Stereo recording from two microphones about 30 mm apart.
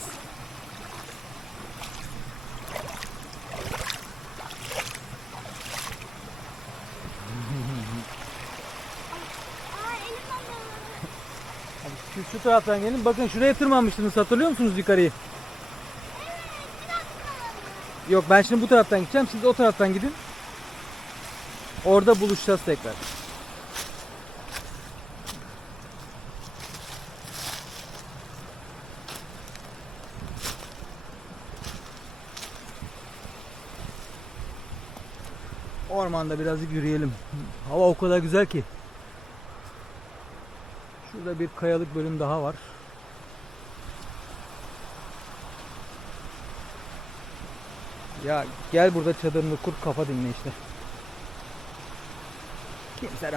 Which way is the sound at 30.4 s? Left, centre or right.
Centre.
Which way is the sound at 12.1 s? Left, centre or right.
Centre.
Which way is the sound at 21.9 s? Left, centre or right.
Centre.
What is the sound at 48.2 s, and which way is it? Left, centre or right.
Speech, left.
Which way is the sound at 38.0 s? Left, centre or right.
Left.